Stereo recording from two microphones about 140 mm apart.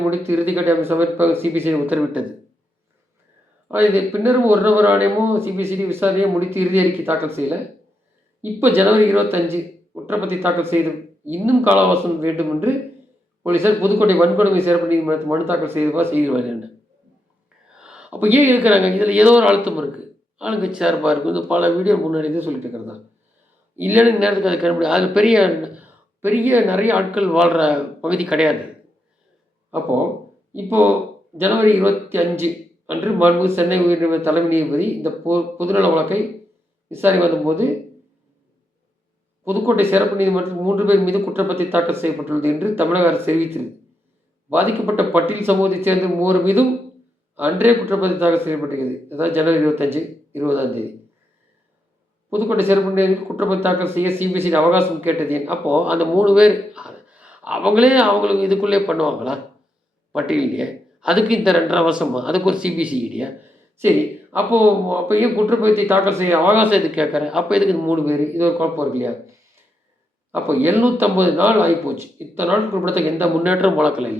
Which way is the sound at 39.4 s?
15° right (ahead or behind).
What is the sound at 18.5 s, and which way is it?
Speech, 10° right (ahead or behind).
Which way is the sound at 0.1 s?
15° right (ahead or behind).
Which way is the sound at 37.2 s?
15° right (ahead or behind).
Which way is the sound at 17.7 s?
5° right (ahead or behind).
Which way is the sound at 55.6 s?
10° right (ahead or behind).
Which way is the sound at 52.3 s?
15° right (ahead or behind).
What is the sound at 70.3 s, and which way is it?
Speech, 15° right (ahead or behind).